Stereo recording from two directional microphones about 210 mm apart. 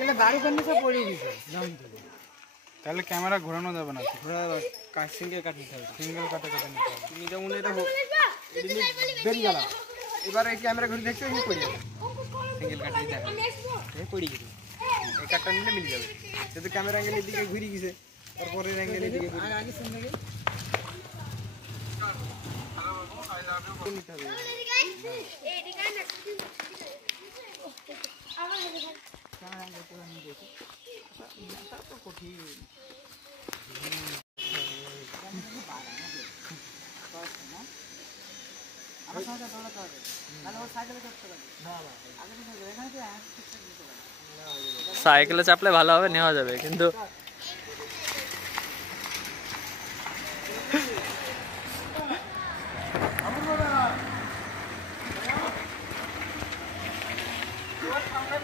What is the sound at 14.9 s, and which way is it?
Speech, 45° right (ahead or behind).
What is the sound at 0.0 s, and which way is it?
Speech, 40° left (ahead or behind).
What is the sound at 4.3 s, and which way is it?
Speech, 25° left (ahead or behind).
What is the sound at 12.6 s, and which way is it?
Speech, 15° right (ahead or behind).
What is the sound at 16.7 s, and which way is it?
Speech, 20° left (ahead or behind).